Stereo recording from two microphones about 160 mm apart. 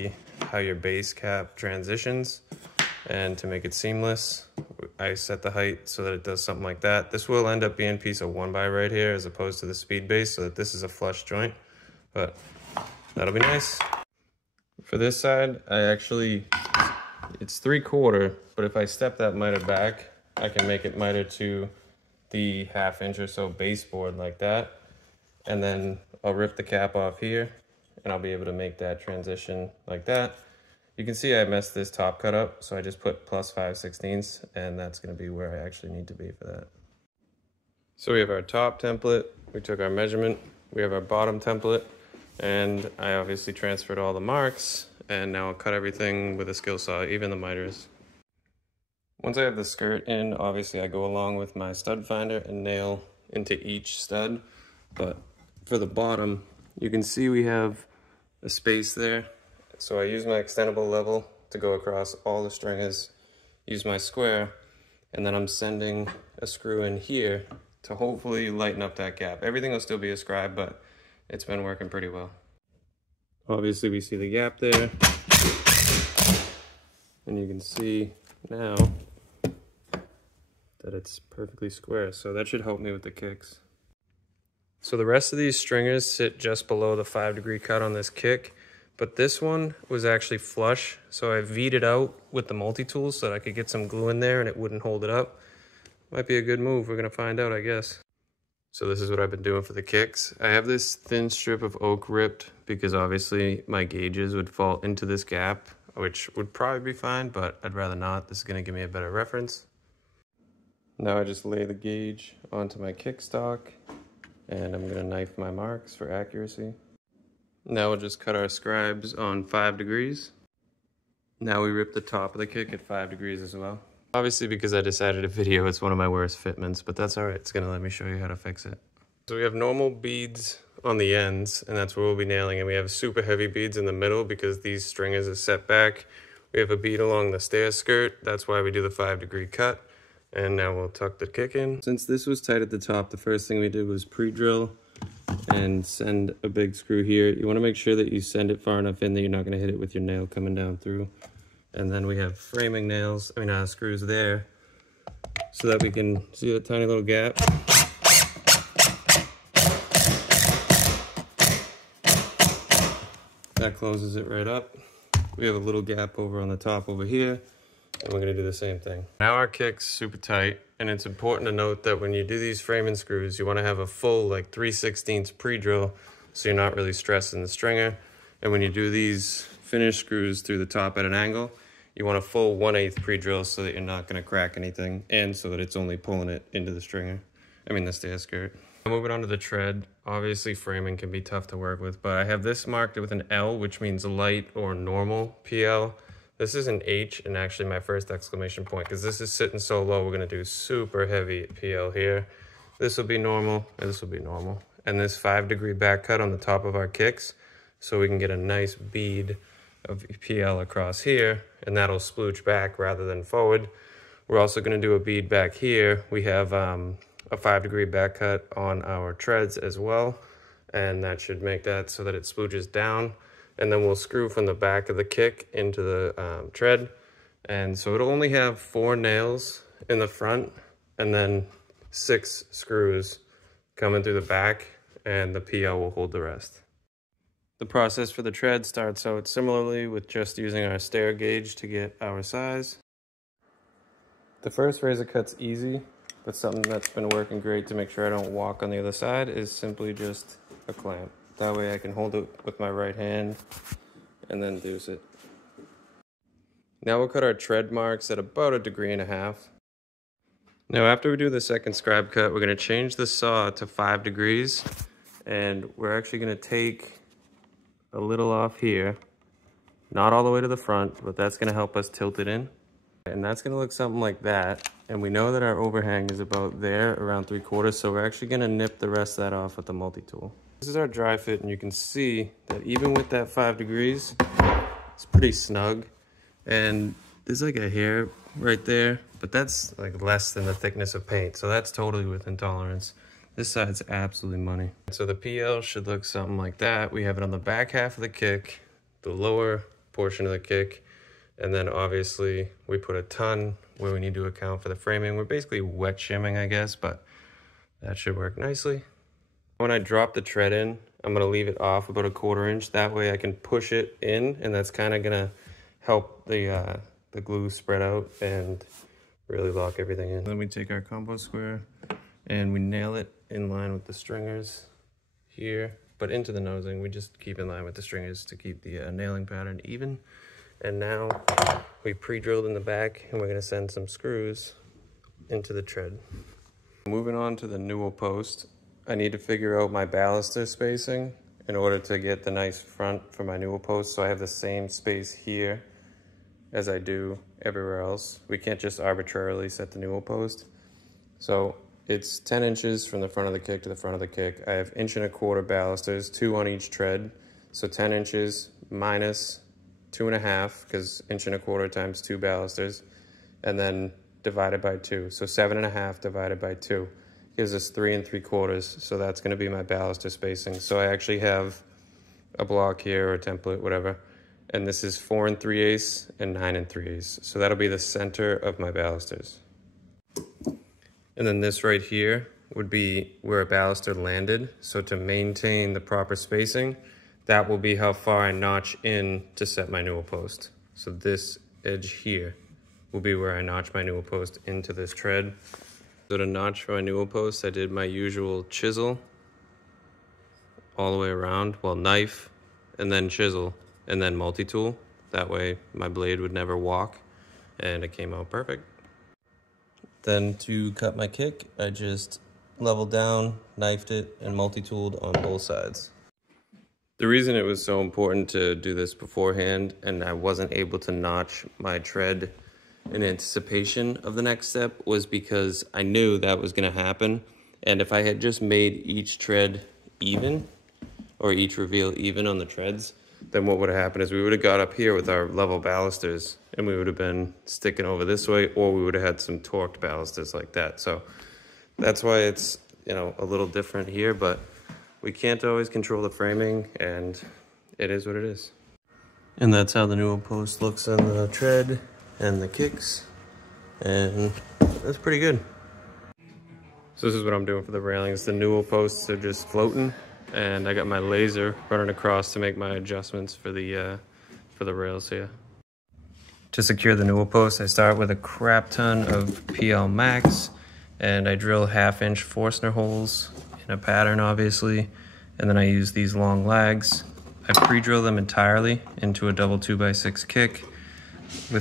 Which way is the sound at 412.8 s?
30° right (ahead or behind).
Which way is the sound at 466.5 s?
15° right (ahead or behind).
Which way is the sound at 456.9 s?
10° right (ahead or behind).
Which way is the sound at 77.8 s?
30° right (ahead or behind).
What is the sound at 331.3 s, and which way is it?
Speech, centre (ahead or behind).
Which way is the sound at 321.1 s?
15° right (ahead or behind).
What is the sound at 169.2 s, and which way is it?
Speech, 5° right (ahead or behind).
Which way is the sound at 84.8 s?
10° right (ahead or behind).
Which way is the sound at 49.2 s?
10° right (ahead or behind).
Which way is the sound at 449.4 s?
10° right (ahead or behind).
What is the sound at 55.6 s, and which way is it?
A man's voice, 35° right (ahead or behind).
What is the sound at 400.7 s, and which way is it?
Speech, centre (ahead or behind).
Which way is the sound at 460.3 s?
10° right (ahead or behind).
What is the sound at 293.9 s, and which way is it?
Speech, 10° right (ahead or behind).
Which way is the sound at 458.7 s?
15° right (ahead or behind).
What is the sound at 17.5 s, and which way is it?
Speech, centre (ahead or behind).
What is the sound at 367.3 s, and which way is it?
Speech, 20° right (ahead or behind).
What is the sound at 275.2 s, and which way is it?
Speech, 20° right (ahead or behind).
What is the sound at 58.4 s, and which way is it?
Speech, 20° right (ahead or behind).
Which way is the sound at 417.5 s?
25° right (ahead or behind).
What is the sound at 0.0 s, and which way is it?
Speech, 15° right (ahead or behind).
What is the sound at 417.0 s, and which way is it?
Speech, 10° right (ahead or behind).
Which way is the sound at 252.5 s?
10° right (ahead or behind).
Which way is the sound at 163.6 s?
30° right (ahead or behind).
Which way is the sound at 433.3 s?
20° right (ahead or behind).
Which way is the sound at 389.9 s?
25° right (ahead or behind).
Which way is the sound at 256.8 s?
10° right (ahead or behind).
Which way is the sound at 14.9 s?
10° right (ahead or behind).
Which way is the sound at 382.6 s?
20° right (ahead or behind).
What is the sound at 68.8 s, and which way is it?
Speech, 10° right (ahead or behind).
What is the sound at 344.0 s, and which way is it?
Speech, 15° right (ahead or behind).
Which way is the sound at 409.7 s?
20° right (ahead or behind).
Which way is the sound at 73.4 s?
25° right (ahead or behind).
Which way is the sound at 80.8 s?
30° right (ahead or behind).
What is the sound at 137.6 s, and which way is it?
Speech, 10° right (ahead or behind).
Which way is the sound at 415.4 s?
25° right (ahead or behind).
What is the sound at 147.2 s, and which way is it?
Speech, 30° right (ahead or behind).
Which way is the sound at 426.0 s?
45° right (ahead or behind).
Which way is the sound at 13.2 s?
15° right (ahead or behind).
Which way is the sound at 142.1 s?
20° right (ahead or behind).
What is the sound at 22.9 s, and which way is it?
Speech, 20° right (ahead or behind).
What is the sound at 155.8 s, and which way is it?
Speech, 30° right (ahead or behind).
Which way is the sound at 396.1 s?
Centre (ahead or behind).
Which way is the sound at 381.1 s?
10° right (ahead or behind).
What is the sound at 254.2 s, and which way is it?
Speech, 35° right (ahead or behind).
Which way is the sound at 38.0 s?
Centre (ahead or behind).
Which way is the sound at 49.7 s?
30° right (ahead or behind).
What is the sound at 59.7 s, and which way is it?
Speech, 20° right (ahead or behind).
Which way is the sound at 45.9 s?
Centre (ahead or behind).